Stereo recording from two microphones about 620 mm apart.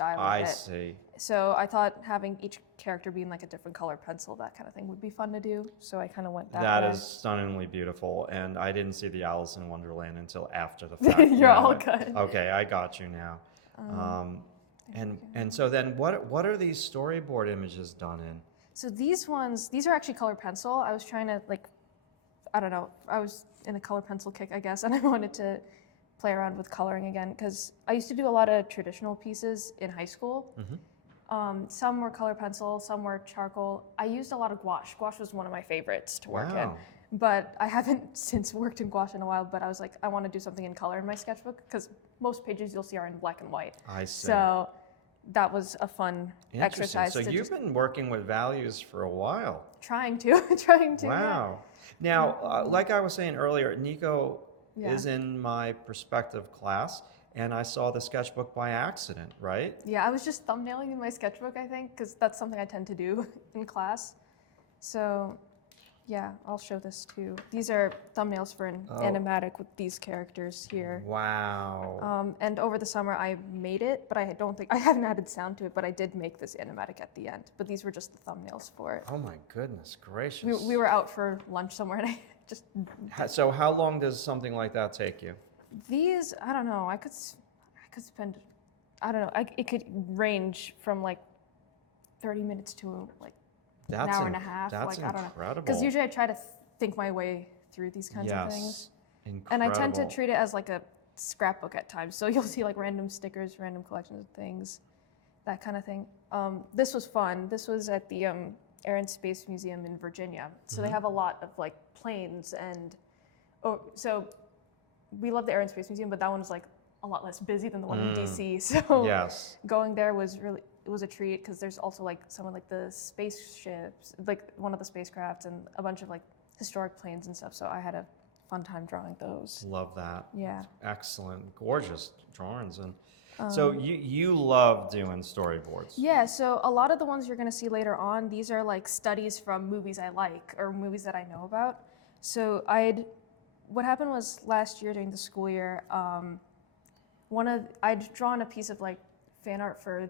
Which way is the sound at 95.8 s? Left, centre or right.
Left.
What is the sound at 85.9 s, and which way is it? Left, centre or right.
A woman's voice, left.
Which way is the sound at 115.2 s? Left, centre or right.
Left.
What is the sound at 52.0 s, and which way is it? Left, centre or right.
Speech, right.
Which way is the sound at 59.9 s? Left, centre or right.
Left.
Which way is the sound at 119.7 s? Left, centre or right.
Left.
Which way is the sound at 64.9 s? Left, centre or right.
Left.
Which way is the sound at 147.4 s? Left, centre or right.
Left.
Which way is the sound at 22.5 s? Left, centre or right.
Left.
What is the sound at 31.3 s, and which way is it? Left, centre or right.
A woman's voice, left.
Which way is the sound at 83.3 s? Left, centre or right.
Right.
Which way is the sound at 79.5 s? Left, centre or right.
Right.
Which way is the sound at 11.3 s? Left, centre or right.
Left.